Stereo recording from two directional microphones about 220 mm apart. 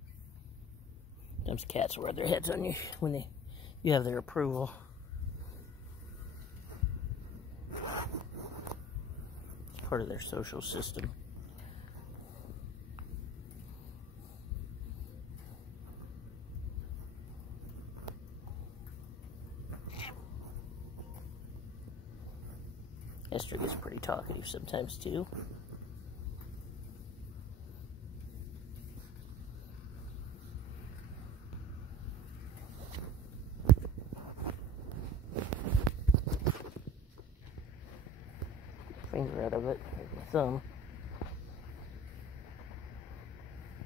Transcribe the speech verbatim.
Those cats will rub their heads on you when they you have their approval. Part of their social system. Esther gets pretty talkative sometimes too. Finger out of it, my thumb.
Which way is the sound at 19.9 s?
25° left (ahead or behind).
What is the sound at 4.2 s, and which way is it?
Speech, 5° left (ahead or behind).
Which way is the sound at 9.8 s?
15° left (ahead or behind).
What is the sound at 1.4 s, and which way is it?
Speech, 30° left (ahead or behind).